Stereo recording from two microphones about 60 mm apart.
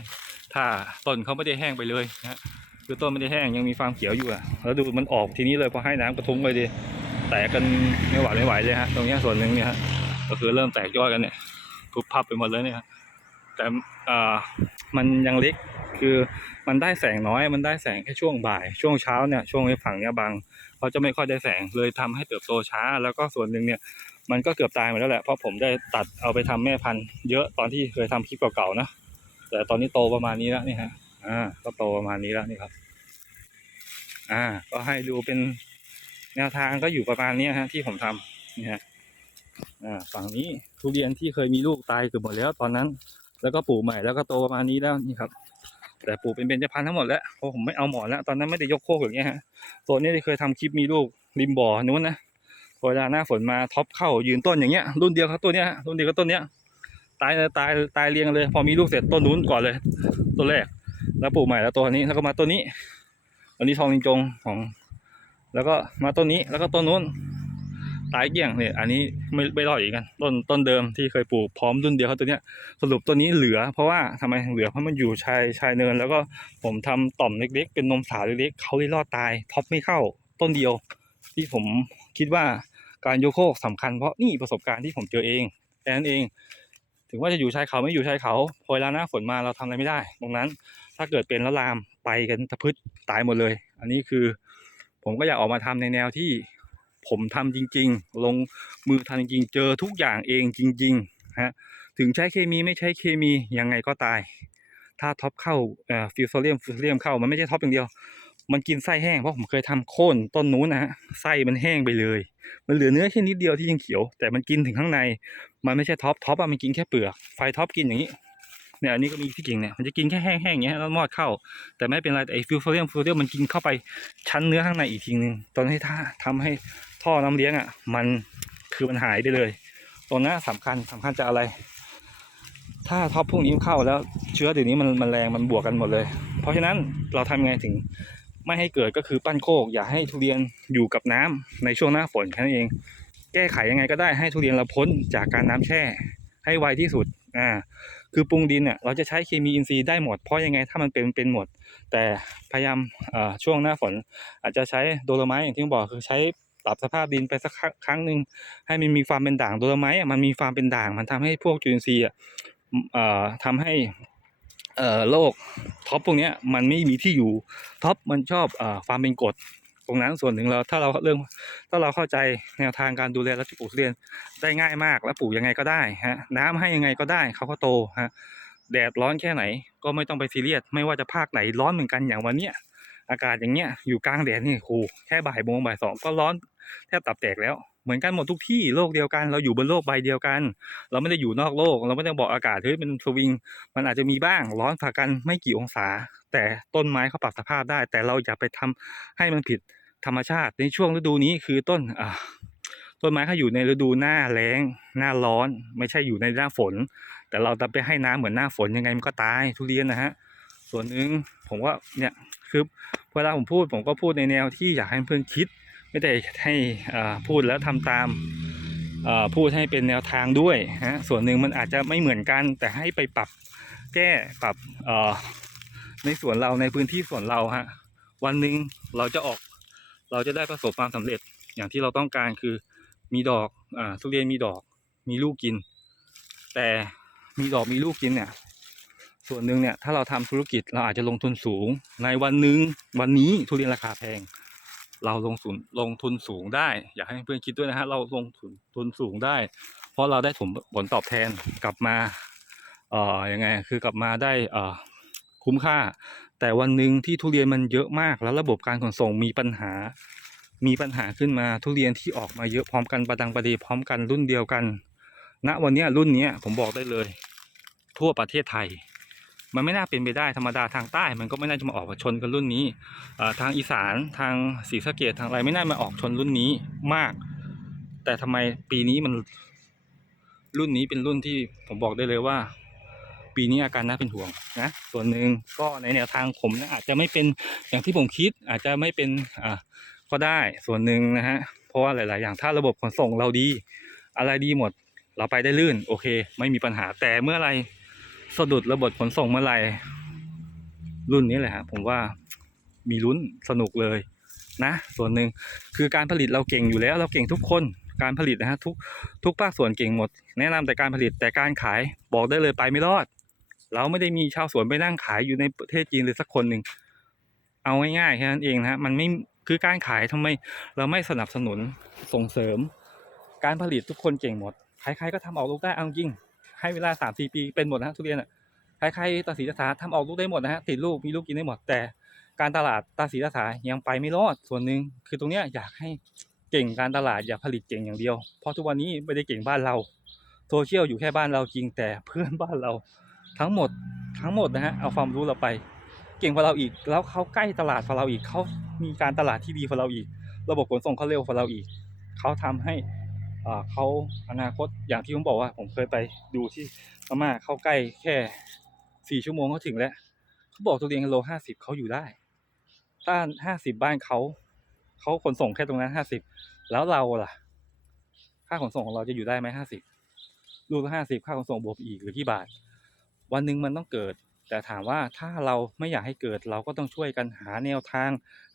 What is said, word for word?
ถ้าต้นเขาไม่ได้แห้งไปเลยนะคือต้นไม่ได้แห้งยังมีความเขียวอยู่อะแล้วดูมันออกทีนี้เลยพอให้น้ำกระทุ้งไปดิแตกกันไม่ไหวไม่ไหวเลยฮะตรงนี้ส่วนหนึ่งเนี่ยฮะก็คือเริ่มแตกยอดกันเนี่ยพุบพับไปหมดเลยเนี่ยแต่อ่ามันยังเล็กคือมันได้แสงน้อยมันได้แสงแค่ช่วงบ่ายช่วงเช้าเนี่ยช่วงในฝั่งเนี้ยบางเขาจะไม่ค่อยได้แสงเลยทำให้เติบโตช้าแล้วก็ส่วนหนึ่งเนี่ยมันก็เกือบตายหมดแล้วแหละเพราะผมได้ตัดเอาไปทำแม่พันธุ์เยอะตอนที่เคยทำคลิปเก่าๆนะแต่ตอนนี้โตประมาณนี้แล้วนี่ฮะอ่าก็โตประมาณนี้แล้วนี่ครับอ่าก็ให้ดูเป็นแนวทางก็อยู่ประมาณนี้ฮะที่ผมทำนี่ฮะอ่าฝั่งนี้ทุเรียนที่เคยมีลูกตายเกือบหมดแล้วตอนนั้นแล้วก็ปลูกใหม่แล้วก็โตประมาณนี้แล้วนี่ครับแต่ปลูกเป็นเบญจพรรณทั้งหมดแล้วเพราะผมไม่เอาหมอนแล้วตอนนั้นไม่ได้ยกโคกอย่างเงี้ยฮะตัวนี้เคยทำคลิปมีลูกริมบ่อนู้นนะเวลาหน้าฝนมาท็อปเข้ายืนต้นอย่างเงี้ยรุ่นเดียวครับตัวเนี้ยรุ่นเดียวกับต้นเนี้ยตายตายตายเรียงเลยพอมีลูกเสร็จต้นนู้นก่อนเลยต้นแรกแล้วปลูกใหม่แล้วตัวนี้แล้วก็มาต้นนี้อันนี้ทองลิงจงของแล้วก็มาต้นนี้แล้วก็ต้นนู้นตายเกี่ยงเนี่ยอันนี้ไม่ไม่รอดอีกกันต้นต้นเดิมที่เคยปลูกพร้อมรุ่นเดียวเขาตัวเนี้ยสรุปตัวนี้เหลือเพราะว่าทำไมเหลือเพราะมันอยู่ชายชายเนินแล้วก็ผมทำต่อมเล็กๆเป็นนมสาวเล็กๆเขาเลยรอดตายท็อปไม่เข้าต้นเดียวที่ผมคิดว่าการโยโคกสำคัญเพราะนี่ประสบการณ์ที่ผมเจอเองแค่นั้นเองถึงว่าจะอยู่ชายเขาไม่อยู่ชายเขาพอเวลาหน้าฝนมาเราทำอะไรไม่ได้ตรงนั้นถ้าเกิดเป็นแล้วลามไปกันตะพืชตายหมดเลยอันนี้คือผมก็อยากออกมาทำในแนวที่ผมทำจริงๆลงมือทำจริงๆเจอทุกอย่างเองจริงๆฮะถึงใช้เคมีไม่ใช้เคมียังไงก็ตายถ้าท็อปเข้าเอ่อฟิวโซเลียมฟิวโซเลียมเข้ามันไม่ใช่ท็อปอย่างเดียวมันกินไส้แห้งเพราะผมเคยทำโค่นต้นนู้นนะฮะไส้มันแห้งไปเลยมันเหลือเนื้อแค่นิดเดียวที่ยังเขียวแต่มันกินถึงข้างในมันไม่ใช่ท็อปท็อปอะมันกินแค่เปลือกไฟท็อปกินอย่างนี้เนี่ยอันนี้ก็มีที่กิ่งเนี่ยมันจะกินแค่แห้งๆอย่างเงี้ยแล้วมอดเข้าแต่ไม่เป็นไรแต่ไอ้ฟิวโซเลียมฟิวโซเลียมมันกินเข้าไปชั้นเนื้อข้างในอีกทีนึงตอนให้ท่าทำให้ท่อน้ำเลี้ยงอ่ะมันคือมันหายไปเลยตรงนั้นสำคัญสำคัญจะอะไรถ้าท็อปพวกนี้เข้าแล้วเชื้อเดี๋ยวนี้มันมันแรงมันบวกกันหมดเลยเพราะฉะนั้นเราทำไงถึงไม่ให้เกิดก็คือปั้นโคกอย่าให้ทุเรียนอยู่กับน้ำในช่วงหน้าฝนแค่นั้นเองแก้ไขยังไงก็ได้ให้ทุเรียนเราพ้นจากการน้ำแช่ให้ไวที่สุดอ่าคือปรุงดินเนี่ยเราจะใช้เคมีอินทรีย์ได้หมดเพราะยังไงถ้ามันเป็นเป็นหมดแต่พยายามอ่าช่วงหน้าฝนอาจจะใช้โดโลไมต์อย่างที่ผมบอกคือใช้ปรับสภาพดินไปสักครั้งหนึ่งให้มันมีความเป็นด่างโดโลไมต์มันมีความเป็นด่างมันทำให้พวกจุลินทรีย์อ่าทำให้เอ่อโรคท็อปพวกนี้มันไม่มีที่อยู่ท็อปมันชอบอ่าความเป็นกรดตรงนั้นส่วนหนึ่งเราถ้าเราเรื่องถ้าเราเข้าใจแนวทางการดูแลและปลูกทุเรียนได้ง่ายมากและปลูกยังไงก็ได้ฮะน้ำให้ยังไงก็ได้เขาก็โตฮะแดดร้อนแค่ไหนก็ไม่ต้องไปซีเรียสไม่ว่าจะภาคไหนร้อนเหมือนกันอย่างวันเนี้ยอากาศอย่างเงี้ยอยู่กลางแดดนี่โหแค่บ่ายโมงบ่ายสองก็ร้อนแทบตับแตกแล้วเหมือนกันหมดทุกที่โลกเดียวกันเราอยู่บนโลกใบเดียวกันเราไม่ได้อยู่นอกโลกเราไม่ได้บอกอากาศเฮ้ยเป็นสวิงมันอาจจะมีบ้างร้อนผ่ากันไม่กี่องศาแต่ต้นไม้เขาปรับสภาพได้แต่เราอย่าไปทำให้มันผิดธรรมชาติในช่วงฤดูนี้คือต้นอ่า ต้นไม้เขาอยู่ในฤดูหน้าแล้งหน้าร้อนไม่ใช่อยู่ในหน้าฝนแต่เราจะไปให้น้ำเหมือนหน้าฝนยังไงมันก็ตายทุเรียนนะฮะส่วนหนึ่งผมว่าเนี่ยคือเวลาผมพูดผมก็พูดในแนวที่อยากให้เพื่อนคิดไม่ได้ให้พูดแล้วทำตามพูดให้เป็นแนวทางด้วยฮะส่วนหนึ่งมันอาจจะไม่เหมือนกันแต่ให้ไปปรับแก้ปรับในส่วนเราในพื้นที่ส่วนเราฮะวันหนึ่งเราจะออกเราจะได้ประสบความสำเร็จอย่างที่เราต้องการคือมีดอกอ่าทุเรียนมีดอกมีลูกกินแต่มีดอกมีลูกกินเนี่ยส่วนหนึ่งเนี่ยถ้าเราทำธุรกิจเราอาจจะลงทุนสูงในวันหนึ่งวันนี้ทุเรียนราคาแพงเราลงทุนลงทุนสูงได้อยากให้เพื่อนคิดด้วยนะฮะเราลงทุนทุนสูงได้เพราะเราได้ผลตอบแทนกลับมาเอ่อยังไงคือกลับมาได้เอ่อคุ้มค่าแต่วันหนึ่งที่ทุเรียนมันเยอะมากแล้วระบบการขนส่งมีปัญหามีปัญหาขึ้นมาทุเรียนที่ออกมาเยอะพร้อมกันประดังประเดพร้อมกันรุ่นเดียวกันณวันนี้รุ่นนี้ผมบอกได้เลยทั่วประเทศไทยมันไม่น่าเป็นไปได้ธรรมดาทางใต้มันก็ไม่น่าจะมาออกชนกันรุ่นนี้ทางอีสานทางศรีสะเกษทางอะไรไม่น่ามาออกชนรุ่นนี้มากแต่ทำไมปีนี้มันรุ่นนี้เป็นรุ่นที่ผมบอกได้เลยว่าปีนี้อาการน่าเป็นห่วงนะส่วนหนึ่งก็ในแนวทางผมนะอาจจะไม่เป็นอย่างที่ผมคิดอาจจะไม่เป็นอ่าก็ได้ส่วนหนึ่งนะฮะเพราะว่าหลายๆอย่างถ้าระบบขนส่งเราดีอะไรดีหมดเราไปได้ลื่นโอเคไม่มีปัญหาแต่เมื่อไรสะดุดระบบขนส่งเมื่อไรรุ่นนี้แหละฮะผมว่ามีลุ้นสนุกเลยนะส่วนหนึ่งคือการผลิตเราเก่งอยู่แล้วเราเก่งทุกคนการผลิตนะฮะทุกทุกภาคส่วนเก่งหมดแนะนำแต่การผลิตแต่การขายบอกได้เลยไปไม่รอดเราไม่ได้มีชาวสวนไปนั่งขายอยู่ในประเทศจีนเลยสักคนหนึ่งเอาง่ายๆแค่นั้นเองนะฮะมันไม่คือการขายทำไมเราไม่สนับสนุนส่งเสริมการผลิตทุกคนเก่งหมดใครๆก็ทำออกลูกได้เอาจริงให้เวลา สามถึงสี่ ปีเป็นหมดนะทุเรียนอ่ะใครๆตาสีตาสาทำออกลูกได้หมดนะฮะติดลูกมีลูกกินได้หมดแต่การตลาดตาสีตาสายังไปไม่รอดส่วนหนึ่งคือตรงเนี้ยอยากให้เก่งการตลาดอย่าผลิตเก่งอย่างเดียวเพราะทุกวันนี้ไม่ได้เก่งบ้านเราโซเชียลอยู่แค่บ้านเราจริงแต่เพื่อนบ้านเราทั้งหมดทั้งหมดนะฮะเอาความรู้เราไปเก่งกว่าเราอีกแล้วเขาใกล้ตลาดกว่าเราอีกเขามีการตลาดที่ดีกว่าเราอีกระบบขนส่งเขาเร็วกว่าเราอีกเขาทำให้อ่าเขาอนาคตอย่างที่ผมบอกว่าผมเคยไปดูที่พม่าเข้าใกล้แค่สี่ชั่วโมงเขาถึงแล้วเขาบอกทุเรียนกิโลห้าสิบเขาอยู่ได้ถ้าห้าสิบบ้านเขาเขาขนส่งแค่ตรงนั้นห้าสิบแล้วเราล่ะค่าขนส่งของเราจะอยู่ได้ไหมห้าสิบลูกละห้าสิบค่าขนส่งบวกอีกหรือกี่บาทวันหนึ่งมันต้องเกิดแต่ถามว่าถ้าเราไม่อยากให้เกิดเราก็ต้องช่วยกันหาแนวทาง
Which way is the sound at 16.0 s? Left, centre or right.
Right.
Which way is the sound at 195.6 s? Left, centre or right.
Right.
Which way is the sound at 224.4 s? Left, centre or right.
Right.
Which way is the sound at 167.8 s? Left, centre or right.
Right.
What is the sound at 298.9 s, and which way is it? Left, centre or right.
Speech, centre.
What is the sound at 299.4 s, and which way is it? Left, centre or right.
Speech, right.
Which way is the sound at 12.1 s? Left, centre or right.
Centre.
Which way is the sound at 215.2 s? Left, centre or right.
Right.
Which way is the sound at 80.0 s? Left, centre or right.
Right.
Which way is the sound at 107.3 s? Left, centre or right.
Right.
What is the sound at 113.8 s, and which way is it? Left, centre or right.
Speech, right.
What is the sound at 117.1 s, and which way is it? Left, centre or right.
Speech, right.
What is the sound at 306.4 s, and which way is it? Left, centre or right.
Speech, right.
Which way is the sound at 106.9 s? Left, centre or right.
Right.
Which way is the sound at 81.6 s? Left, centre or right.
Right.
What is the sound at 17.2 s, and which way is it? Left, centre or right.
Speech, right.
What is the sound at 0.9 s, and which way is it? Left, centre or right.
Speech, centre.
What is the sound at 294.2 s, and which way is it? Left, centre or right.
Speech, right.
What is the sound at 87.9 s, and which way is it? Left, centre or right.
Speech, right.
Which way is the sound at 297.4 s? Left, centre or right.
Right.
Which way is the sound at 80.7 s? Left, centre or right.
Right.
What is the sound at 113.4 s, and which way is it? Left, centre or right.
Speech, right.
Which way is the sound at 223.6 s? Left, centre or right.
Right.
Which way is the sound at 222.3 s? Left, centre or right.
Right.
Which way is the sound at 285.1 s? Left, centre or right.
Right.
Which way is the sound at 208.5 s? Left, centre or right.
Right.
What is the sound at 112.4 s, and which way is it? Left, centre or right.
A man's voice, right.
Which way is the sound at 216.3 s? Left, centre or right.
Centre.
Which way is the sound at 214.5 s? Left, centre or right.
Right.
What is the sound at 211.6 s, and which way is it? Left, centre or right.
Speech, right.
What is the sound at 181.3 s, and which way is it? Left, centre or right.
Speech, right.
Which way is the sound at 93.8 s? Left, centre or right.
Right.